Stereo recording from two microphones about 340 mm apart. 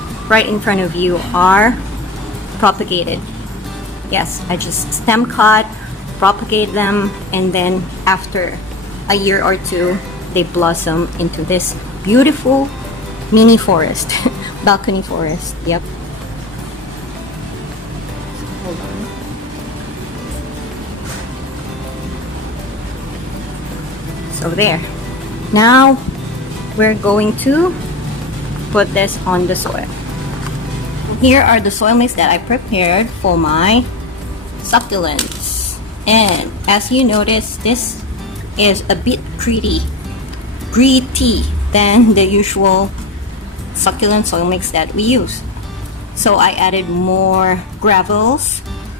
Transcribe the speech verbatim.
right in front of you are propagated. Yes, I just stem cut, propagate them, and then after a year or two, they blossom into this beautiful mini forest, balcony forest. Yep. Hold on. So there. Now we're going to put this on the soil. Here are the soil mix that I prepared for my succulents. And as you notice, this is a bit pretty, gritty than the usual succulent soil mix that we use. So I added more gravels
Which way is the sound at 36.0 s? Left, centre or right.
Centre.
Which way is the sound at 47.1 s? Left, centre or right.
Left.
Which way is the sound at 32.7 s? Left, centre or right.
Centre.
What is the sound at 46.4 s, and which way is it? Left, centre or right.
Speech, centre.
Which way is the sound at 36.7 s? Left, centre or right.
Centre.